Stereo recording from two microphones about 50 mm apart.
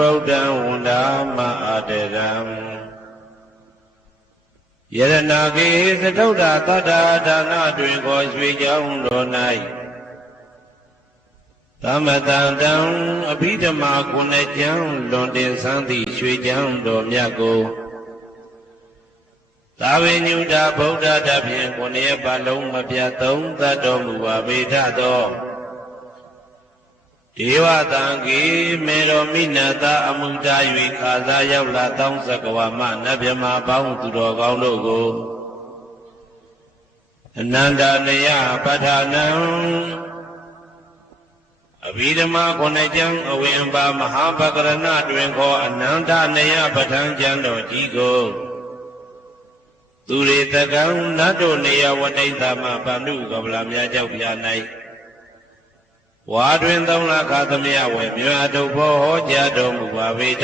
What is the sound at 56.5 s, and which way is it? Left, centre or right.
A man's voice, centre.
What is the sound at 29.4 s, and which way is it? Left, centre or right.
Mantra, centre.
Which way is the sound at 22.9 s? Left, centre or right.
Centre.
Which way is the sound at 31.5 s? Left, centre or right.
Centre.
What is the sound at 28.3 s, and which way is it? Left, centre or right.
Mantra, centre.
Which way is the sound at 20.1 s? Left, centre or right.
Centre.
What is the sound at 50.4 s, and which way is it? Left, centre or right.
A man's voice, centre.